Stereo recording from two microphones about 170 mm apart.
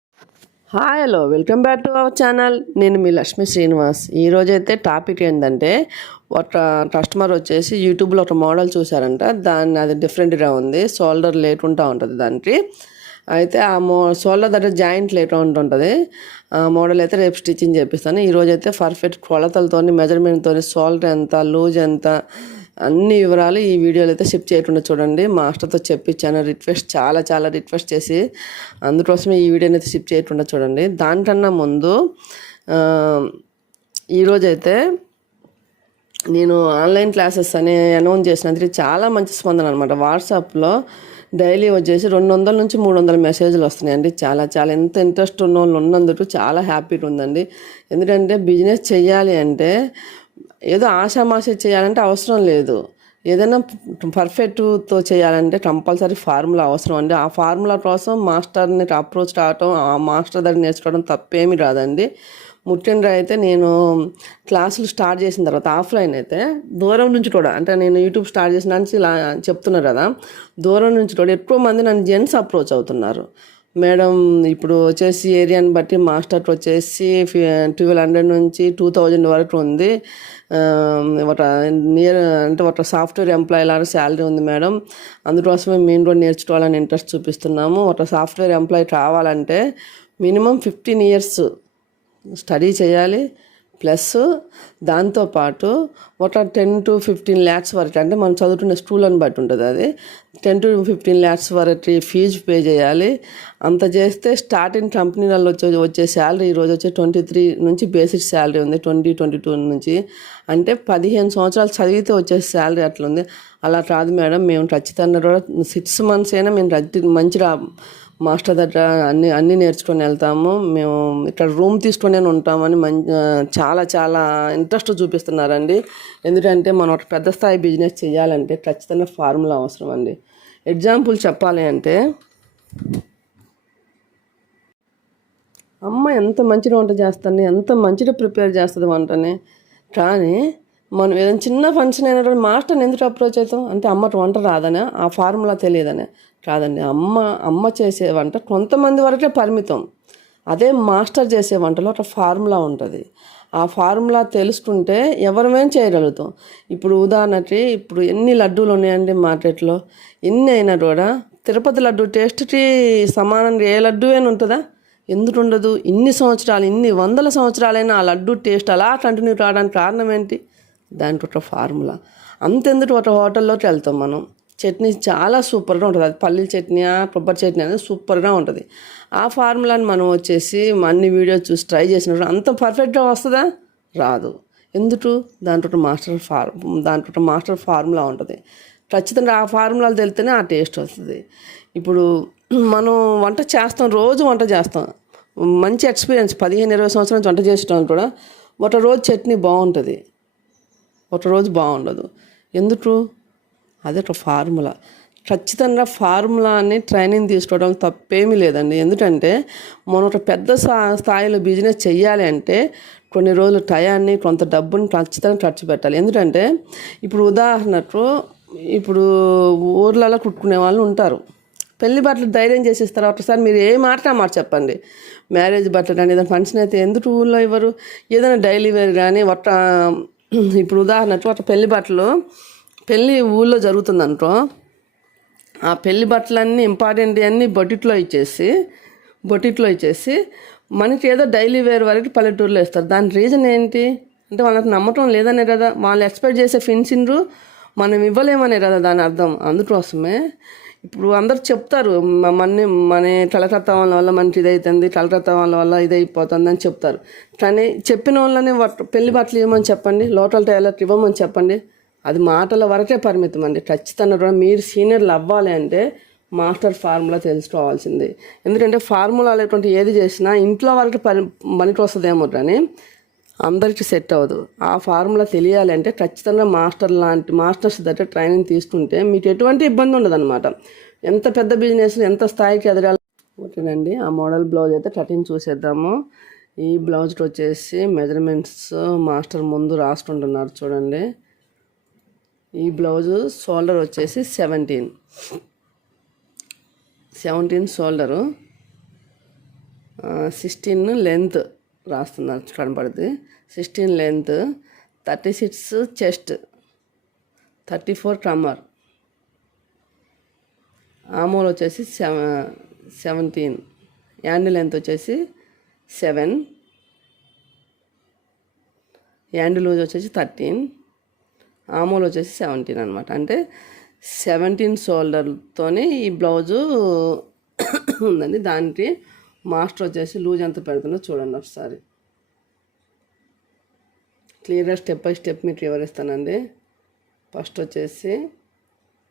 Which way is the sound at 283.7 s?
45° right (ahead or behind).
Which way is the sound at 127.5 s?
50° right (ahead or behind).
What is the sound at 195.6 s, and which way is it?
Speech, 55° right (ahead or behind).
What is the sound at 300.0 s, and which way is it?
Speech, 70° right (ahead or behind).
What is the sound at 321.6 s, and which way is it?
Speech, 55° right (ahead or behind).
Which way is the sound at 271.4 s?
60° right (ahead or behind).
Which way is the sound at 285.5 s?
55° right (ahead or behind).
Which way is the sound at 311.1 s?
55° right (ahead or behind).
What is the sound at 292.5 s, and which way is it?
Speech, 60° right (ahead or behind).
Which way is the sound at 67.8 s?
60° right (ahead or behind).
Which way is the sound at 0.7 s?
50° right (ahead or behind).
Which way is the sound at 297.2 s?
60° right (ahead or behind).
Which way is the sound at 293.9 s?
50° right (ahead or behind).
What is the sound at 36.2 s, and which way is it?
Speech, 60° right (ahead or behind).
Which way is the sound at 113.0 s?
50° right (ahead or behind).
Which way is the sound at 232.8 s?
60° right (ahead or behind).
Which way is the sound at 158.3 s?
45° right (ahead or behind).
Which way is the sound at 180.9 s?
50° right (ahead or behind).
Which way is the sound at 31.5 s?
45° right (ahead or behind).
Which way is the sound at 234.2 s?
55° right (ahead or behind).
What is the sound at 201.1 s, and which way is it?
Speech, 45° right (ahead or behind).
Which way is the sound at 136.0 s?
50° right (ahead or behind).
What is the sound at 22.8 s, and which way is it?
Speech, 50° right (ahead or behind).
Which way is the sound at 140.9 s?
40° right (ahead or behind).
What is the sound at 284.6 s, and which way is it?
Speech, 20° right (ahead or behind).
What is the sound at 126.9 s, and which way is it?
Speech, 75° right (ahead or behind).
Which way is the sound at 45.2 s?
45° right (ahead or behind).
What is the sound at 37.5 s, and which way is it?
Speech, 40° right (ahead or behind).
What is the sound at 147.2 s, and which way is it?
Speech, 40° right (ahead or behind).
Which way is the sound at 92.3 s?
50° right (ahead or behind).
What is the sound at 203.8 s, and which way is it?
A woman's voice, 45° right (ahead or behind).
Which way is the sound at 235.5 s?
75° right (ahead or behind).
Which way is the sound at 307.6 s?
60° right (ahead or behind).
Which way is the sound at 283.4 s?
30° right (ahead or behind).